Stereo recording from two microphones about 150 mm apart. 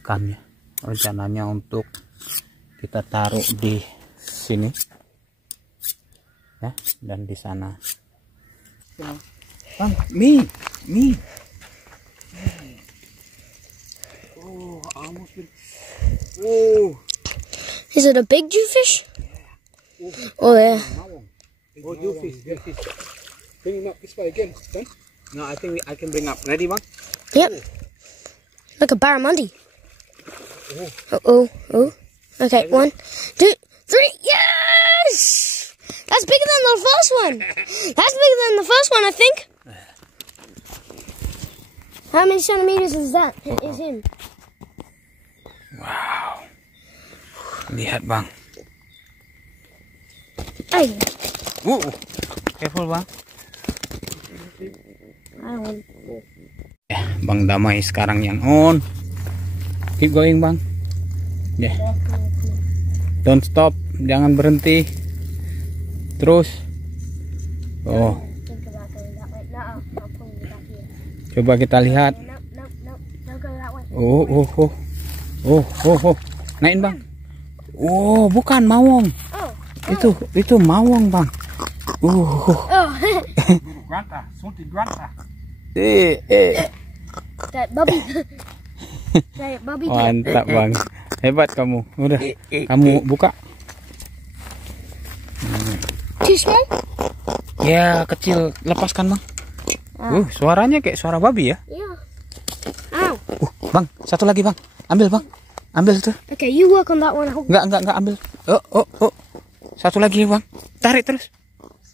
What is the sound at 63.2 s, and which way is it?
Speech, 25° right (ahead or behind).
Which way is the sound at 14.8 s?
Centre (ahead or behind).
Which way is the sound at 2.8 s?
30° right (ahead or behind).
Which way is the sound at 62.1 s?
Centre (ahead or behind).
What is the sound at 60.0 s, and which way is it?
Speech, 35° right (ahead or behind).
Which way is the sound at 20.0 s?
30° right (ahead or behind).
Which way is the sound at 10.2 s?
10° left (ahead or behind).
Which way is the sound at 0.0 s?
15° right (ahead or behind).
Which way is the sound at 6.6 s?
20° right (ahead or behind).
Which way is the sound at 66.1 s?
25° right (ahead or behind).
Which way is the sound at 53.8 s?
Centre (ahead or behind).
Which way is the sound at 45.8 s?
10° right (ahead or behind).